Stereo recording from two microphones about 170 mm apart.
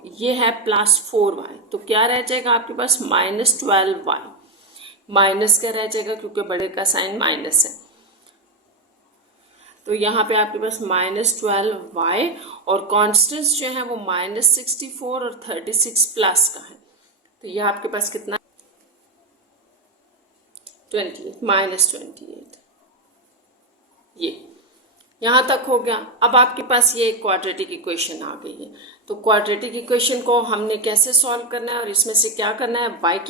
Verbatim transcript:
ये है plus four Y, तो क्या रह जाएगा आपके पास माइनस ट्वेल्व वाई, माइनस क्या रह जाएगा क्योंकि बड़े का साइन माइनस है, तो यहाँ पे आपके पास माइनस ट्वेल्व वाई और कॉन्स्टेंट्स जो है वो माइनस सिक्सटी फोर और थर्टी सिक्स प्लस का है, तो यह आपके पास कितना twenty eight minus twenty eight, ये यहाँ तक हो गया। अब आपके पास ये क्वाड्रेटिक इक्वेशन आ गई है, तो क्वाड्रेटिक इक्वेशन को हमने कैसे सॉल्व करना है और इसमें से क्या करना है, y की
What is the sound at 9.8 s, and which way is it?
Speech, 40° right (ahead or behind).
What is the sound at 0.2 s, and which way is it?
A woman's voice, 35° right (ahead or behind).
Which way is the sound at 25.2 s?
30° right (ahead or behind).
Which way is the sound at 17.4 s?
30° right (ahead or behind).